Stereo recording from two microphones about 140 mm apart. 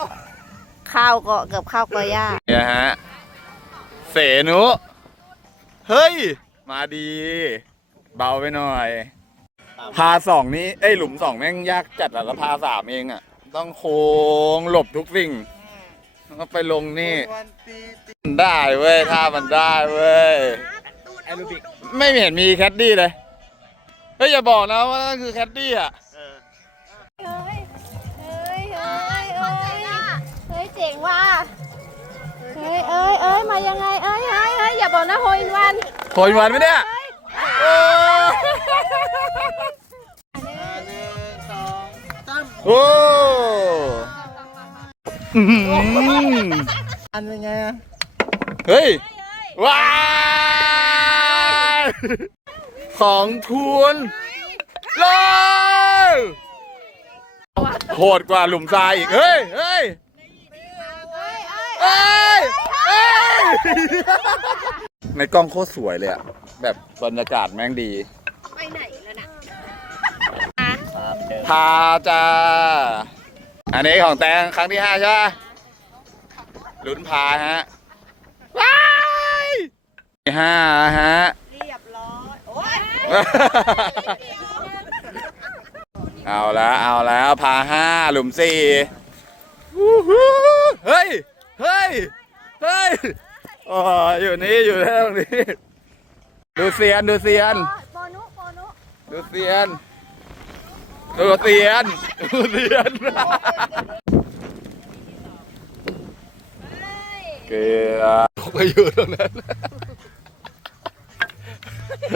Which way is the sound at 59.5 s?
5° right (ahead or behind).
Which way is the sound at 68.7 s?
60° right (ahead or behind).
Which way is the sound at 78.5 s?
5° right (ahead or behind).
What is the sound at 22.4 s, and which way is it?
Speech, 10° right (ahead or behind).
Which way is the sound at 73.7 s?
10° right (ahead or behind).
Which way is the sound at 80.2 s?
5° right (ahead or behind).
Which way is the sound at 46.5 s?
40° right (ahead or behind).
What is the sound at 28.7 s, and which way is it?
Music, centre (ahead or behind).